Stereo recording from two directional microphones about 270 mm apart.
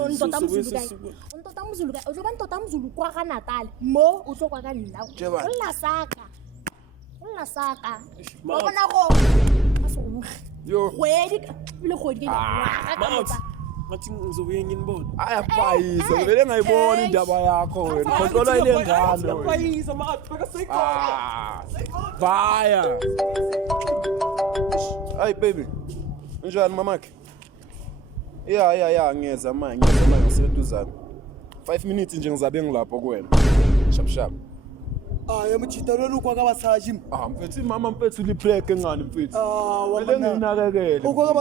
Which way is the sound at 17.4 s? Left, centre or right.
Centre.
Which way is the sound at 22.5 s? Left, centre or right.
Right.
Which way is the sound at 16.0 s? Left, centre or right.
Right.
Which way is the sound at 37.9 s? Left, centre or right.
Centre.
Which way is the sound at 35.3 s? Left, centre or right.
Right.